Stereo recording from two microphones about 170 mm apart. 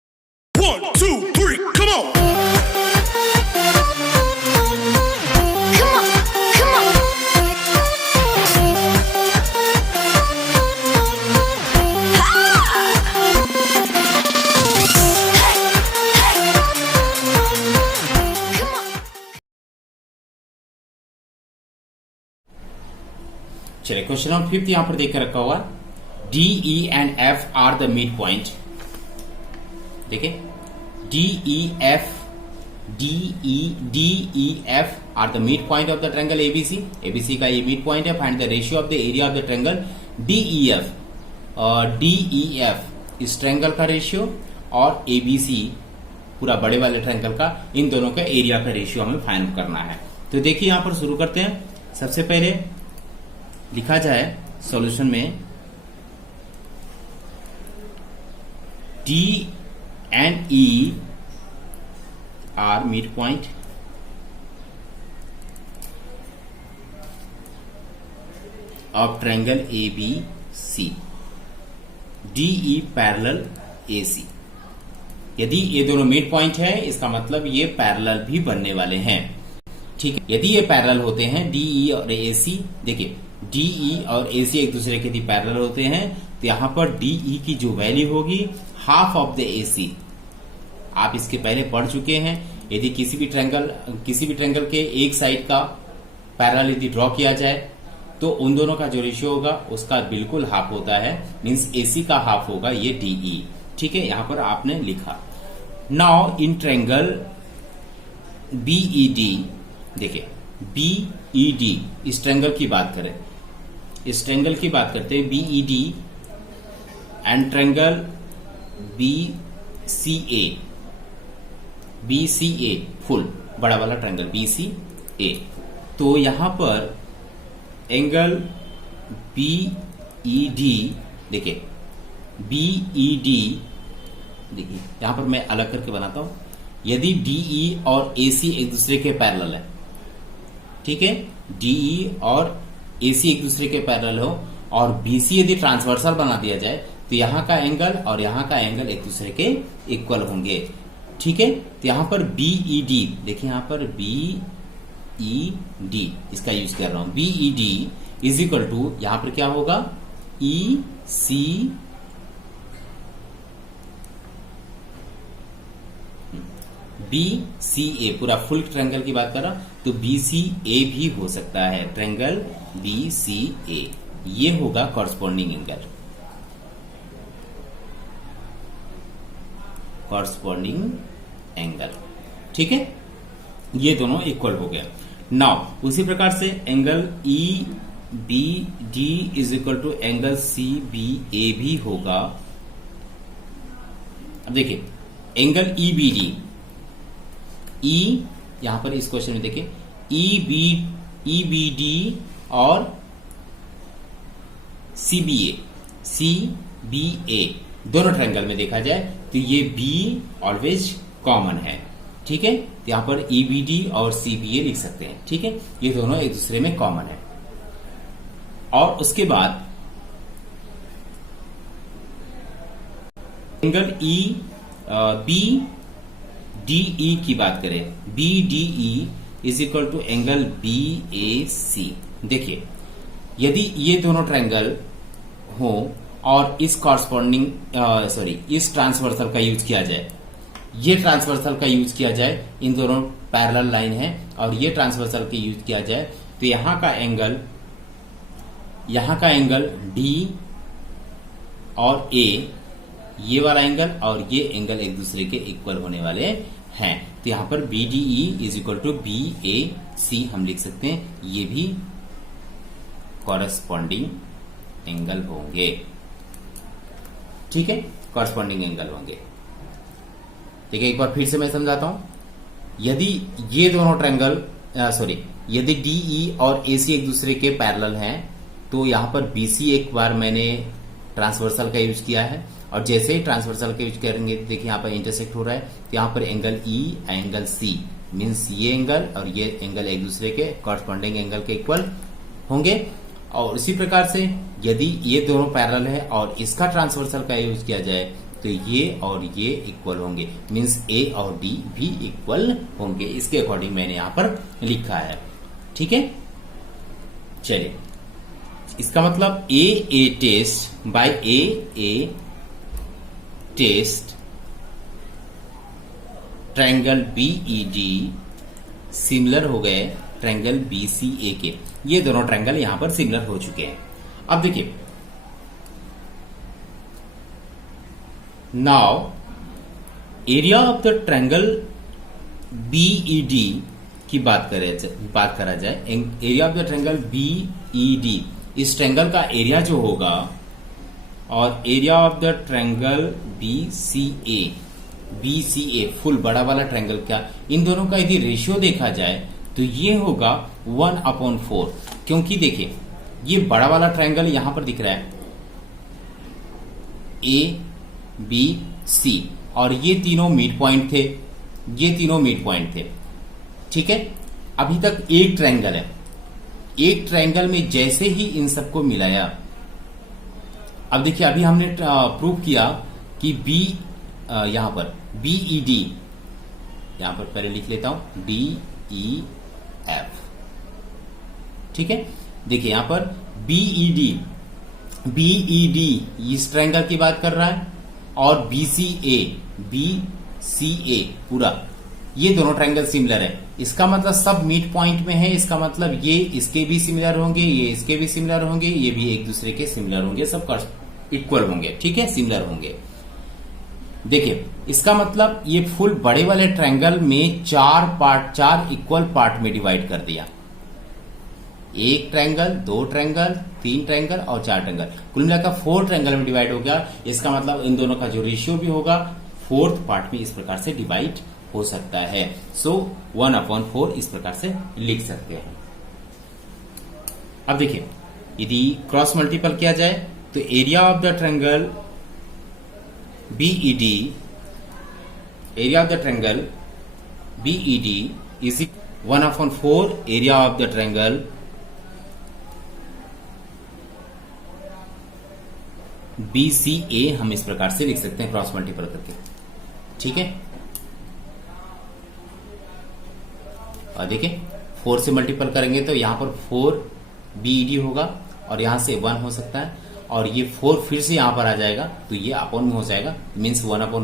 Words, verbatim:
One, two, three, come on. Come on, come on. चलिए question number fifth यहां पर देख रखा हुआ D E and F R the mid point. देखिए D E F D E D E F R the mid point of the triangle ABC. ABC का ये mid point है. Find the ratio of the area of the triangle DEF. DEF इस triangle का ratio और ABC पूरा बड़े वाले triangle का, इन दोनों का एरिया का रेशियो हमें फाइंड करना है. तो देखिए यहां पर शुरू करते हैं. सबसे पहले लिखा जाए सॉल्यूशन में D and E R mid point of triangle A B C. DE parallel ए सी. यदि ये दोनों मिड पॉइंट है इसका मतलब ये पैरेलल भी बनने वाले हैं. ठीक है. यदि ये पैरेलल होते हैं डीई और ए सी, देखिए डीई और एसी एक दूसरे के यदि पैरेलल होते हैं तो यहां पर डीई की जो वैल्यू होगी हाफ ऑफ द एसी. आप इसके पहले पढ़ चुके हैं. यदि किसी भी ट्रायंगल किसी भी ट्रायंगल के एक साइड का पैरेलल यदि ड्रॉ किया जाए तो उन दोनों का जो रेशियो होगा उसका बिल्कुल हाफ होता है. मींस एसी का हाफ होगा ये डीई. ठीक है. यहां पर आपने लिखा. नाउ इन ट्रायंगल बीईडी, देखिए बीईडी इस ट्रायंगल की बात करें, इस ट्रायंगल की बात करते हैं B.Ed and triangle BCA. BCA full बड़ा वाला ट्रायंगल बीसीए. तो यहां पर एंगल बीईडी, देखिए बीईडी, देखिए यहां पर मैं अलग करके बनाता हूं. यदि डीई और एसी एक दूसरे के पैरेलल है, ठीक है, डीई और एसी एक दूसरे के पैरेलल हो और बीसी यदि ट्रांसवर्सल बना दिया जाए तो यहां का एंगल और यहां का एंगल एक दूसरे के इक्वल होंगे. ठीक है. तो यहां पर बीईडी, देखिए यहां पर बीईडी इसका यूज कर रहा हूं. बीईडी इज इक्वल टू यहां पर क्या होगा ई सी बी सी ए. पूरा फुल ट्रायंगल की बात कर रहा तो बी सी ए भी हो सकता है. ट्रायंगल बी सी ए ये होगा कॉरस्पॉन्डिंग एंगल. Corresponding angle. ठीक है. ये दोनों इक्वल हो गया. नाउ उसी प्रकार से angle E B D is equal to angle C B ए भी होगा. अब देखिए एंगल ई बी डी, ई यहां पर इस क्वेश्चन में देखिए E B E B D और सी बी ए, सी बी ए दोनों ट्रायंगल में देखा जाए तो ये बी ऑलवेज कॉमन है. ठीक है. तो यहां पर ई बी डी और सी बी ए लिख सकते हैं. ठीक है. ये दोनों एक दूसरे में कॉमन है. और उसके बाद एंगल ई बी डीई की बात करें, B DE is equal to angle B ए सी. देखिए यदि ये दोनों ट्रायंगल हो और इस कॉरस्पॉन्डिंग सॉरी इस ट्रांसवर्सल का यूज किया जाए, ये ट्रांसवर्सल का यूज किया जाए, इन दोनों पैरेलल लाइन है और ये ट्रांसवर्सल का यूज किया जाए तो यहां का एंगल यहाँ का एंगल डी और ए, ये वाला एंगल और ये एंगल एक दूसरे के इक्वल होने वाले हैं। तो यहाँ पर B D E is equal to be ए सी हम लिख सकते हैं। ये भी कॉरस्पॉन्डिंग एंगल होंगे, ठीक है, कॉरस्पॉन्डिंग एंगल होंगे। ठीक है, एक बार फिर से मैं समझाता हूं। यदि ये दोनों ट्रायंगल सॉरी यदि डीई और एसी एक दूसरे के पैरेलल हैं तो यहां पर बीसी एक बार मैंने ट्रांसवर्सल का यूज किया है, और जैसे ही ट्रांसवर्सल का यूज करेंगे देखिए यहाँ पर इंटरसेक्ट हो रहा है, तो यहाँ पर angle E angle C means ये एंगल और ये एंगल एक दूसरे के कॉरस्पॉन्डिंग एंगल के इक्वल होंगे। और इसी प्रकार से यदि ये दोनों पैरेलल है और इसका ट्रांसवर्सल का यूज किया जाए तो ये और ये इक्वल होंगे, मीन्स ए और डी भी इक्वल होंगे। इसके अकॉर्डिंग मैंने यहां पर लिखा है, ठीक है। चलिए, इसका मतलब ए ए test by A A test triangle B.Ed similar हो गए ट्रायंगल बीसीए के। ये दोनों ट्रायंगल यहां पर सिमिलर हो चुके हैं। अब देखिए, now area of the triangle B.Ed की बात करें बात करा जाए, area of the triangle B.Ed, इस ट्रायंगल का एरिया जो होगा, और area of the triangle BCA, BCA full बड़ा वाला ट्रायंगल का, इन दोनों का यदि रेशियो देखा जाए तो ये होगा वन अपॉन फोर। क्योंकि देखिए ये बड़ा वाला ट्रायंगल यहां पर दिख रहा है ए बी सी, और ये तीनों मिड पॉइंट थे, ये तीनों मिड पॉइंट थे, ठीक है। अभी तक एक ट्रायंगल है, एक ट्रायंगल में जैसे ही इन सबको मिलाया, अब देखिए अभी हमने प्रूव किया कि बी यहां पर बीईडी, यहां पर पहले लिख लेता हूं डी ई एफ, ठीक है। देखिए यहां पर बीईडी, बीईडी इस ट्रायंगल की बात कर रहा है, और बीसीए, बीसीए पूरा, ये दोनों ट्रायंगल सिमिलर है। इसका मतलब सब मिड पॉइंट में है, इसका मतलब ये इसके भी सिमिलर होंगे, ये इसके भी सिमिलर होंगे, ये भी एक दूसरे के सिमिलर होंगे, सब इक्वल होंगे, ठीक है, सिमिलर होंगे। देखिए इसका मतलब ये फुल बड़े वाले ट्रायंगल में चार पार्ट, चार इक्वल पार्ट में डिवाइड कर दिया। एक ट्रायंगल, दो ट्रायंगल, तीन ट्रायंगल और चार ट्रायंगल, कुल मिलाकर फोर ट्रायंगल में डिवाइड हो गया। इसका मतलब इन दोनों का जो रेशियो भी होगा फोर्थ पार्ट में इस प्रकार से डिवाइड हो सकता है। सो वन अपॉन फोर इस प्रकार से लिख सकते हैं। अब देखिए यदि क्रॉस मल्टीपल किया जाए तो area of the triangle B.Ed, area of the triangle B.Ed is one upon four area of the triangle BCA, हम इस प्रकार से लिख सकते हैं क्रॉस मल्टीपल करके, ठीक है। और देखिए फोर से मल्टीपल करेंगे तो यहां पर फोर बीईडी होगा और यहां से वन हो सकता है, और ये फोर फिर से यहां पर आ जाएगा तो ये अपॉन में हो जाएगा, मीन्स वन अपॉन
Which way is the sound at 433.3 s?
45° right (ahead or behind).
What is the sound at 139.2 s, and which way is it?
Speech, 35° right (ahead or behind).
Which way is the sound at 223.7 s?
35° right (ahead or behind).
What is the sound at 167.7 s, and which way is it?
A man's voice, 35° right (ahead or behind).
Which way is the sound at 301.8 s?
25° right (ahead or behind).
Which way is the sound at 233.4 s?
35° right (ahead or behind).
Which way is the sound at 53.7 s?
50° right (ahead or behind).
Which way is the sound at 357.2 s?
30° right (ahead or behind).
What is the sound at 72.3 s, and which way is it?
Speech, 45° right (ahead or behind).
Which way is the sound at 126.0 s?
40° right (ahead or behind).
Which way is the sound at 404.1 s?
30° right (ahead or behind).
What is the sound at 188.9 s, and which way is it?
Speech, 45° right (ahead or behind).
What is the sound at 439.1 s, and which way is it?
Speech, 35° right (ahead or behind).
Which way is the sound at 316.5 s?
40° right (ahead or behind).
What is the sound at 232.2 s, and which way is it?
A man's voice, 30° right (ahead or behind).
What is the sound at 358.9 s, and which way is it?
Speech, 25° right (ahead or behind).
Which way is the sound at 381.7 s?
25° right (ahead or behind).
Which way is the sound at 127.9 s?
40° right (ahead or behind).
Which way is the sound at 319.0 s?
35° right (ahead or behind).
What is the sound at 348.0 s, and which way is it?
Speech, 30° right (ahead or behind).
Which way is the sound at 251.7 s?
35° right (ahead or behind).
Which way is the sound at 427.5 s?
35° right (ahead or behind).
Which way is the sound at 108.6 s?
40° right (ahead or behind).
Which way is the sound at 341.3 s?
35° right (ahead or behind).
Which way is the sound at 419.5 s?
40° right (ahead or behind).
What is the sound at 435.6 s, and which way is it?
Speech, 35° right (ahead or behind).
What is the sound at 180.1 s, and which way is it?
A man's voice, 40° right (ahead or behind).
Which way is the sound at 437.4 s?
35° right (ahead or behind).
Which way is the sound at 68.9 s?
50° right (ahead or behind).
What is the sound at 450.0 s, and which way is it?
Speech, 25° right (ahead or behind).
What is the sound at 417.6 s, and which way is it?
Speech, 35° right (ahead or behind).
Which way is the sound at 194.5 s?
35° right (ahead or behind).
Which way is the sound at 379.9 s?
25° right (ahead or behind).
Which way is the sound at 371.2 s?
25° right (ahead or behind).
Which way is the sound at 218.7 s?
35° right (ahead or behind).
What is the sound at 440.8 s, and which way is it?
Speech, 40° right (ahead or behind).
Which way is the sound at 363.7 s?
25° right (ahead or behind).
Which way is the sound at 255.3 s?
35° right (ahead or behind).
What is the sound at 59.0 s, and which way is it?
Speech, 50° right (ahead or behind).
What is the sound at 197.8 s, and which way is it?
Speech, 35° right (ahead or behind).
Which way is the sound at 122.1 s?
35° right (ahead or behind).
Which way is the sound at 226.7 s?
40° right (ahead or behind).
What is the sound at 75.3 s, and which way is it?
Speech, 40° right (ahead or behind).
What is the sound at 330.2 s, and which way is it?
Speech, 35° right (ahead or behind).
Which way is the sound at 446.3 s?
40° right (ahead or behind).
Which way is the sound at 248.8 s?
35° right (ahead or behind).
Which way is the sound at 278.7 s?
25° right (ahead or behind).